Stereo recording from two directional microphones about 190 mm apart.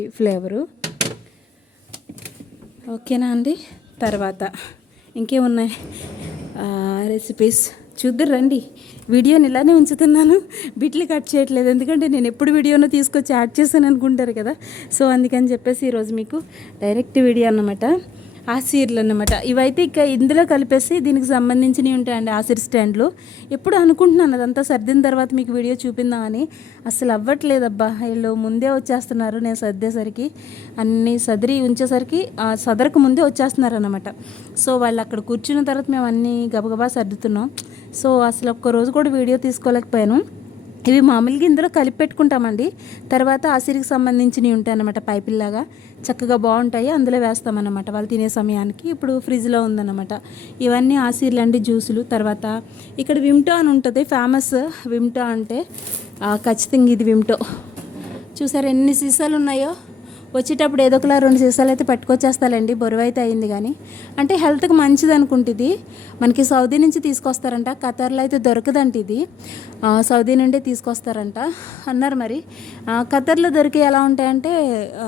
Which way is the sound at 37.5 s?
25° left (ahead or behind).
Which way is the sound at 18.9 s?
10° left (ahead or behind).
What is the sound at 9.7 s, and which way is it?
A woman's voice, 25° left (ahead or behind).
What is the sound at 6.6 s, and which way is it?
A woman's voice, 35° left (ahead or behind).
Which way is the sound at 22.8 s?
30° left (ahead or behind).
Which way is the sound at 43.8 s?
30° left (ahead or behind).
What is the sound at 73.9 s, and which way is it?
A woman's voice, 25° left (ahead or behind).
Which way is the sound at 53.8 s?
25° left (ahead or behind).